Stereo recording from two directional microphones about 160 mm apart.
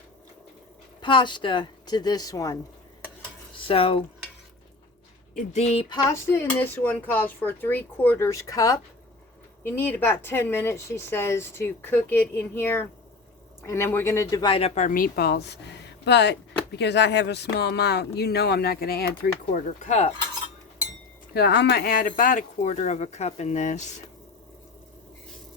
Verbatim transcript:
pasta to this one. So the pasta in this one calls for three quarters cup. You need about ten minutes, she says, to cook it in here. And then we're going to divide up our meatballs. But because I have a small amount, you know I'm not going to add three quarter cup. So I'm going to add about a quarter of a cup in this.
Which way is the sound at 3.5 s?
35° left (ahead or behind).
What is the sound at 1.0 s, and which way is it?
A woman's voice, 30° left (ahead or behind).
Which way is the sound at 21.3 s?
90° left.